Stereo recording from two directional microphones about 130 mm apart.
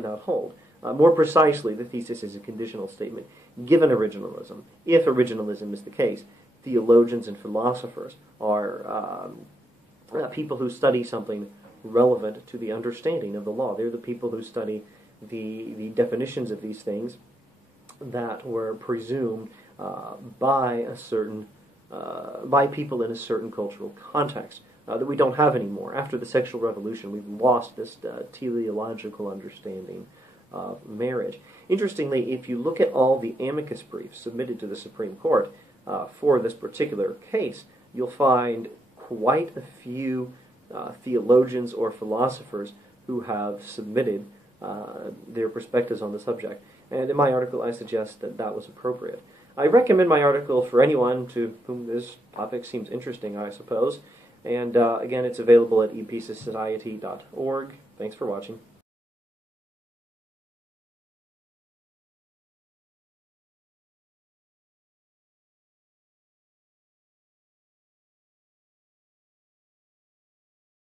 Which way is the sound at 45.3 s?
15° right (ahead or behind).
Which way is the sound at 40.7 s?
25° right (ahead or behind).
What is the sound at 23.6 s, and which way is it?
Speech, 20° right (ahead or behind).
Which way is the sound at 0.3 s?
20° right (ahead or behind).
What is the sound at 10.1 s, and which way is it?
Speech, 20° right (ahead or behind).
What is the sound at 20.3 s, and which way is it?
Speech, 15° right (ahead or behind).